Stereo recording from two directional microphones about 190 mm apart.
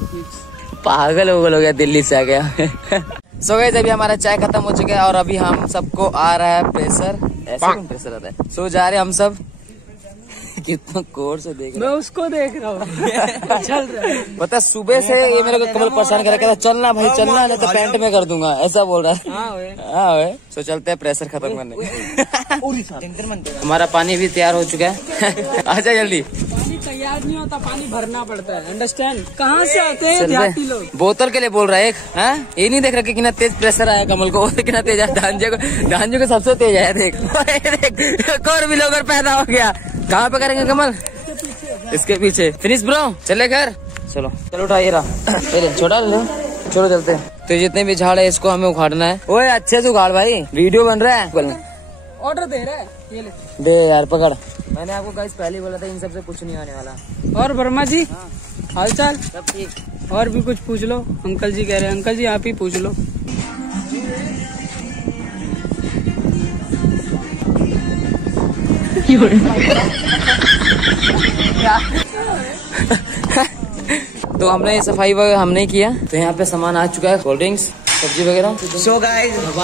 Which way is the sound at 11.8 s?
Centre (ahead or behind).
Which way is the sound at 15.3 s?
30° left (ahead or behind).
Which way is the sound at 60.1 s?
10° left (ahead or behind).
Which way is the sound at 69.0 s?
Centre (ahead or behind).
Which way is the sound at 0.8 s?
5° left (ahead or behind).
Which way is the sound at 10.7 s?
20° left (ahead or behind).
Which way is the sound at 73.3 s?
5° left (ahead or behind).